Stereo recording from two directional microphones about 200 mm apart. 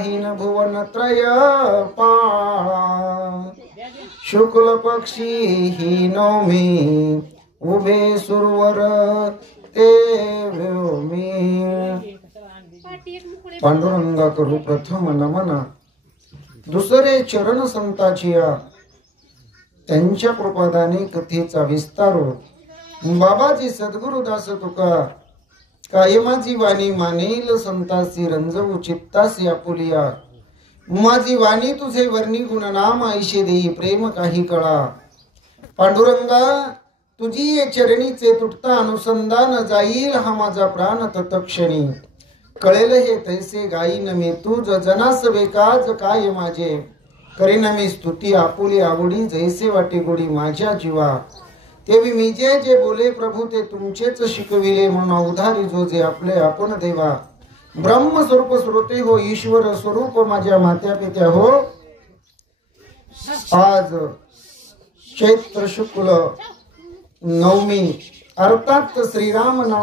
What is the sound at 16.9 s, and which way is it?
A woman's voice, 30° left (ahead or behind).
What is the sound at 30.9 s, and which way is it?
Speech, 30° left (ahead or behind).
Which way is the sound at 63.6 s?
30° left (ahead or behind).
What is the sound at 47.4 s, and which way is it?
Speech, 30° left (ahead or behind).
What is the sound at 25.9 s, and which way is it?
Speech, 30° left (ahead or behind).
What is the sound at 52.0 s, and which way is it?
A man's voice, 30° left (ahead or behind).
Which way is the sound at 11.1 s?
30° left (ahead or behind).